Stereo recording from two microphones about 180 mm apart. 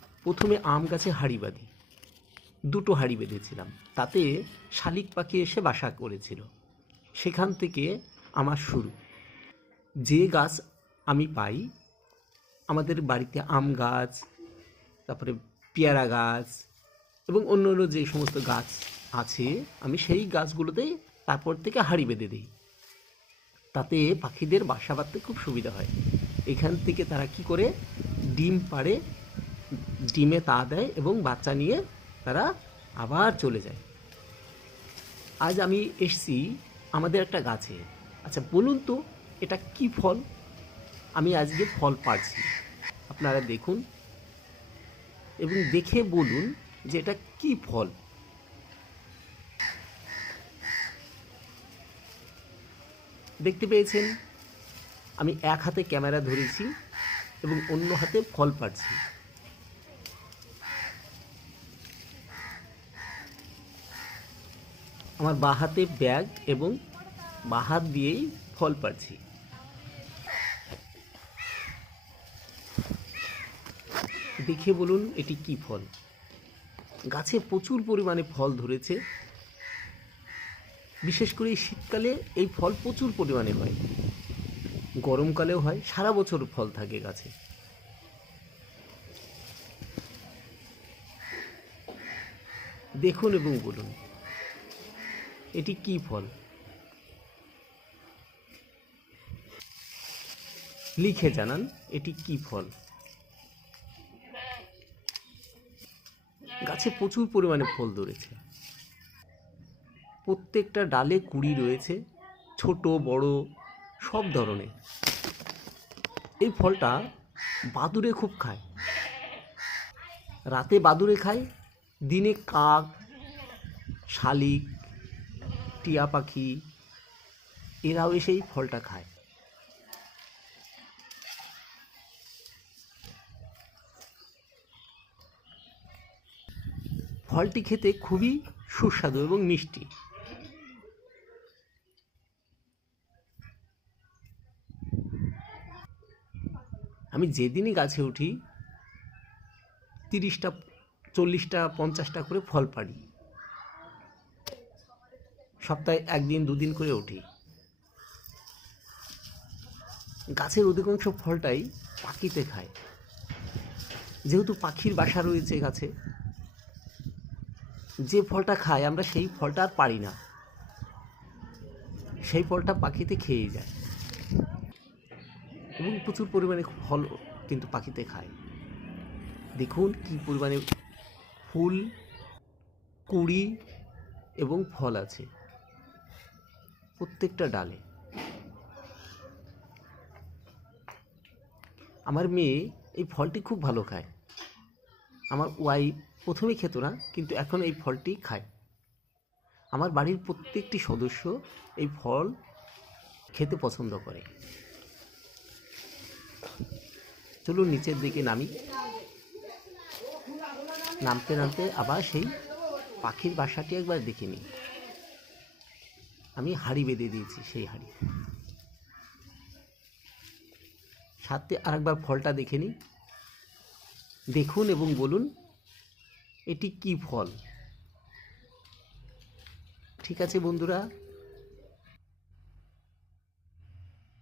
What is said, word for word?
প্রথমে আম গাছে হাঁড়ি বাঁধি, দুটো হাঁড়ি বেঁধেছিলাম, তাতে শালিক পাখি এসে বাসা করেছিল। সেখান থেকে আমার শুরু। যে গাছ আমি পাই, আমাদের বাড়িতে আম গাছ, তারপরে পেয়ারা গাছ এবং অন্য অন্য যে সমস্ত গাছ আছে, আমি সেই গাছগুলোতে তারপর থেকে হাঁড়ি বেঁধে দিই। তাতে পাখিদের বাসা বাঁধতে খুব সুবিধা হয়। এখান থেকে তারা কি করে ডিম পাড়ে, ডিমে তা দেয় এবং বাচ্চা নিয়ে তারা আবার চলে যায়। আজ আমি এসছি আমাদের একটা গাছে। আচ্ছা বলুন তো এটা কি ফল? আমি আজকে ফল পাড়ছি, আপনারা দেখুন এবং দেখে বলুন যে এটা কি ফল। দেখতে পেয়েছেন, আমি এক হাতে ক্যামেরা ধরেছি এবং অন্য হাতে ফল পাড়ছি। আমার বাঁ হাতে ব্যাগ এবং বাঁ হাত দিয়েই ফল পাড়ছি। দেখে বলুন এটি কি ফল। গাছে প্রচুর পরিমাণে ফল ধরেছে। বিশেষ করে শীতকালে এই ফল প্রচুর পরিমাণে হয়, গরমকালেও হয়, সারা বছর ফল থাকে গাছে। দেখুন এবং বলুন এটি কি ফল। লিখে জানান এটি কি ফল। গাছে প্রচুর পরিমাণে ফল ধরেছে। প্রত্যেকটা ডালে কুড়ি রয়েছে, ছোট বড় সব ধরনের। এই ফলটা বাদুড়ে খুব খায়। রাতে বাদুড়ে খায়, দিনে কাক, শালিক, টিয়া পাখি এরাও এসে এই ফলটা খায়। ফলটি খেতে খুবই সুস্বাদু এবং মিষ্টি। আমি যেদিনই গাছে উঠি তিরিশটা চল্লিশটা পঞ্চাশটা করে ফল পাড়ি। সপ্তাহে একদিন দুদিন করে উঠি। গাছের অধিকাংশ ফলটাই পাখিতে খায়। যেহেতু পাখির বাসা রয়েছে গাছে, যে ফলটা খায় আমরা সেই ফলটা আর পারি না, সেই ফলটা পাখিতে খেয়ে যায়। এবং প্রচুর পরিমাণে ফল কিন্তু পাখিতে খায়। দেখুন কী পরিমাণে ফুল, কুড়ি এবং ফল আছে প্রত্যেকটা ডালে। আমার মেয়ে এই ফলটি খুব ভালো খায়। আমার ওয়াইফ প্রথমে খেত না, কিন্তু এখন এই ফলটি খায়। আমার বাড়ির প্রত্যেকটি সদস্য এই ফল খেতে পছন্দ করে। চলুন নিচের দিকে নামি। নামতে নামতে আবার সেই পাখির বাসাটি একবার দেখে নিই। আমি হাঁড়ি বেঁধে দিয়েছি, সেই হাঁড়ি সাথে আরেকবার ফলটা দেখে নিই। দেখুন এবং বলুন এটি কি ফল। ঠিক আছে বন্ধুরা,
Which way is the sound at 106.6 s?
15° left (ahead or behind).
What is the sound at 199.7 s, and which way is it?
Speech, 15° left (ahead or behind).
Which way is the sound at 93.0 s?
10° left (ahead or behind).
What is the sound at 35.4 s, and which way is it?
Speech, 15° left (ahead or behind).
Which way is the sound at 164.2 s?
15° left (ahead or behind).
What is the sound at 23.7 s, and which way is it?
Speech, 15° left (ahead or behind).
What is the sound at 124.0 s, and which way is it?
Speech, 15° left (ahead or behind).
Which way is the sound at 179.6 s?
15° left (ahead or behind).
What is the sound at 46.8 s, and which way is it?
Speech, 15° left (ahead or behind).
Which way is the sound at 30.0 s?
20° left (ahead or behind).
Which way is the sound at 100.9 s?
15° left (ahead or behind).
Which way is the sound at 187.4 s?
15° left (ahead or behind).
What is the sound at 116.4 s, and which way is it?
Speech, 15° left (ahead or behind).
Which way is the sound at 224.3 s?
20° left (ahead or behind).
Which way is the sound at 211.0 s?
20° left (ahead or behind).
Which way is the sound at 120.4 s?
15° left (ahead or behind).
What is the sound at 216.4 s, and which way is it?
Speech, 15° left (ahead or behind).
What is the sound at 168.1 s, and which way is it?
Speech, 15° left (ahead or behind).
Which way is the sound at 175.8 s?
15° left (ahead or behind).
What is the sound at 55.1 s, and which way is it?
Speech, 15° left (ahead or behind).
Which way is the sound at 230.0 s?
20° left (ahead or behind).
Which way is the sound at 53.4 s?
15° left (ahead or behind).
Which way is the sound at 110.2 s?
10° left (ahead or behind).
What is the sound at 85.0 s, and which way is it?
Speech, 15° left (ahead or behind).